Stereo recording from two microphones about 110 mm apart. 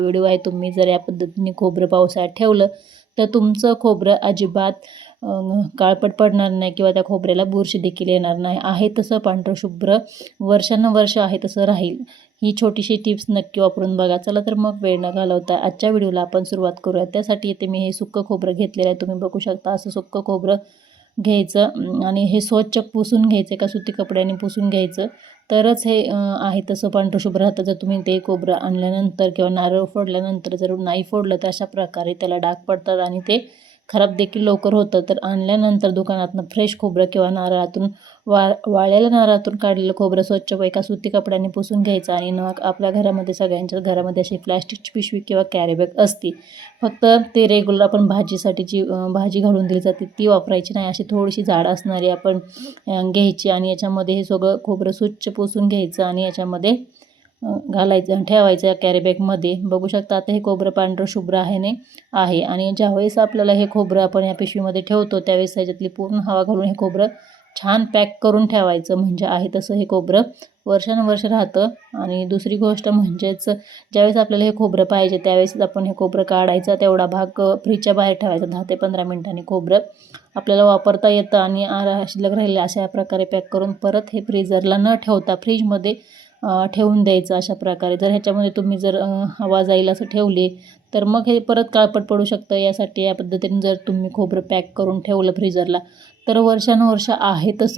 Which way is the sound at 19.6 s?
40° right (ahead or behind).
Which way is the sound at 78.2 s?
35° right (ahead or behind).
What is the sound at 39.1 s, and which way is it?
Speech, 40° right (ahead or behind).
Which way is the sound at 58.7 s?
45° right (ahead or behind).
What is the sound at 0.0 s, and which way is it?
Speech, 55° right (ahead or behind).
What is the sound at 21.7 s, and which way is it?
Speech, 30° right (ahead or behind).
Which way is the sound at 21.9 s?
45° right (ahead or behind).